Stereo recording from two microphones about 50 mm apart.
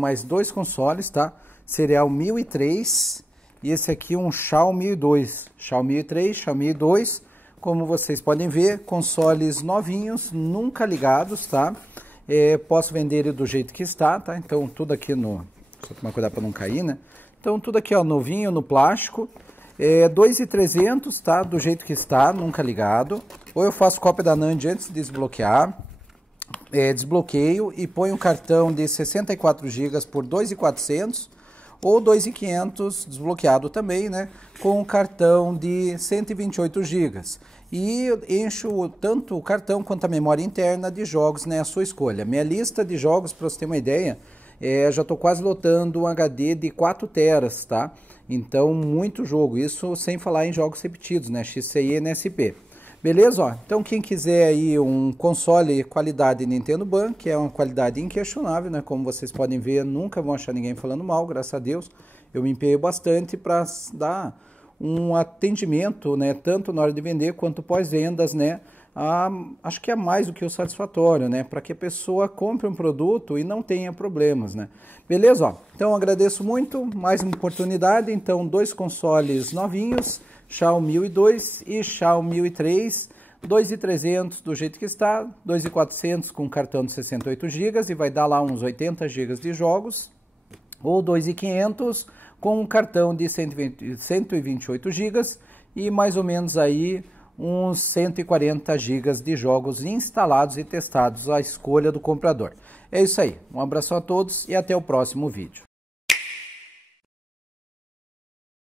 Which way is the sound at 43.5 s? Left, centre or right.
Centre.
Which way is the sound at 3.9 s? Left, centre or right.
Left.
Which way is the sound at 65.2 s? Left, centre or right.
Left.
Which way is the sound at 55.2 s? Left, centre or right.
Centre.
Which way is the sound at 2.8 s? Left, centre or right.
Centre.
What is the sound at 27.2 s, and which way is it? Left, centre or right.
Speech, centre.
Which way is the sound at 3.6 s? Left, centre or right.
Left.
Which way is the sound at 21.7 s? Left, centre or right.
Left.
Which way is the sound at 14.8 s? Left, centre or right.
Left.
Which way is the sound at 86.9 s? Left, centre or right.
Left.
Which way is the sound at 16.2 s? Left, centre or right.
Left.